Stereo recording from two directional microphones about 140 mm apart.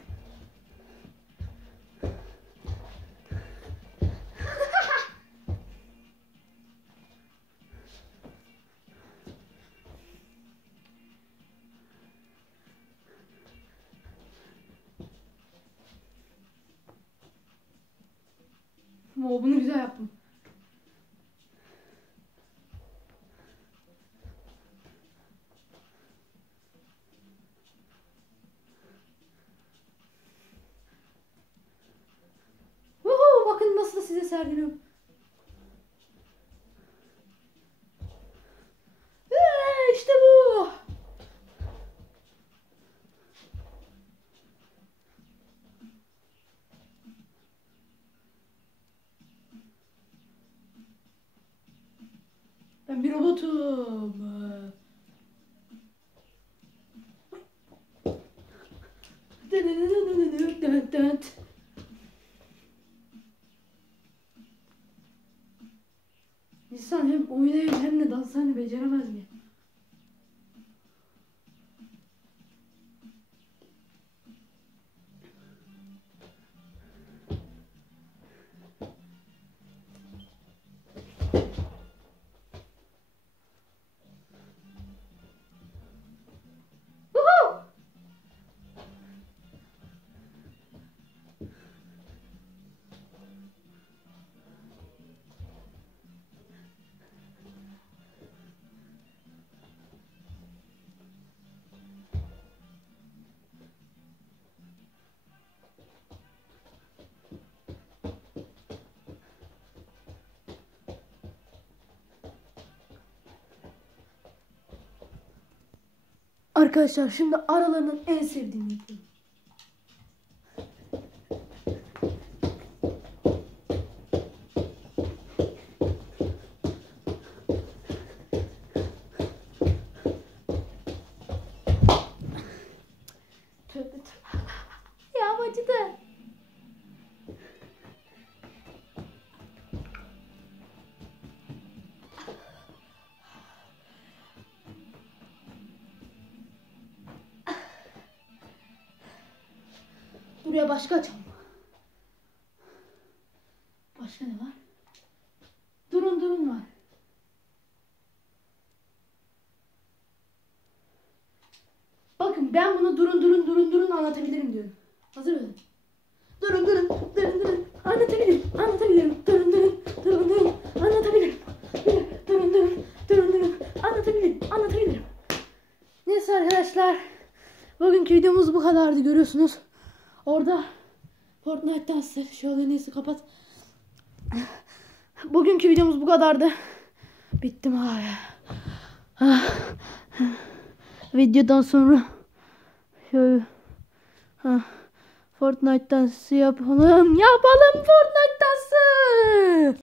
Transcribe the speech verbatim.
Oo, bunu güzel yaptım. Woohoo, bakın nasıl da size sergiliyorum. Eee, işte bu. Ben bir robotum. İnsan hem oynayıp hem de dansını beceremez mi? Arkadaşlar şimdi aralarının en sevdiğini yapıyorum. Ya acıdı. Buraya başka açalım. Başka ne var? Durun durun var. Bakın ben bunu durun durun durun durun anlatabilirim diyorum. Hazır mısın? Durun durun durun durun anlatabilirim anlatabilirim durun durun durun durun anlatabilirim durun durun durun durun anlatabilirim anlatabilirim. Neyse arkadaşlar, bugünkü videomuz bu kadardı, görüyorsunuz. Orada Fortnite dansı. Şöyle neyse kapat. Bugünkü videomuz bu kadardı. Bittim abi. Ah. Videodan sonra şöyle ah. Fortnite dansı yapalım. Yapalım Fortnite dansı.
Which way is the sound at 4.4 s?
15° right (ahead or behind).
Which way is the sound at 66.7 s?
5° right (ahead or behind).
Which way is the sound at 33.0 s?
15° right (ahead or behind).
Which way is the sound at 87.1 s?
10° right (ahead or behind).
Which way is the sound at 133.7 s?
15° right (ahead or behind).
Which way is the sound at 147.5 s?
5° right (ahead or behind).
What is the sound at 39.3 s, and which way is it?
Whimper, 15° right (ahead or behind).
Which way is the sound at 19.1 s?
10° right (ahead or behind).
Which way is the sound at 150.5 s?
35° right (ahead or behind).